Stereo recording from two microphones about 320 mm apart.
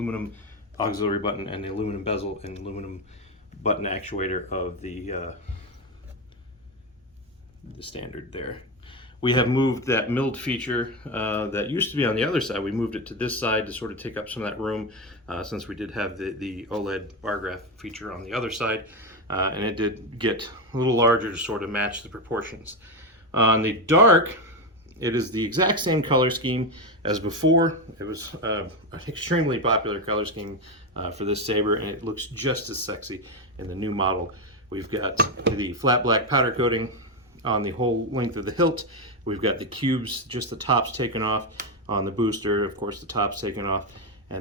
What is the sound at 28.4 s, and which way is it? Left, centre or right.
Speech, centre.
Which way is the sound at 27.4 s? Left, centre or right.
Right.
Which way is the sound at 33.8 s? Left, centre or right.
Centre.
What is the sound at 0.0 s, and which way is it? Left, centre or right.
Speech, centre.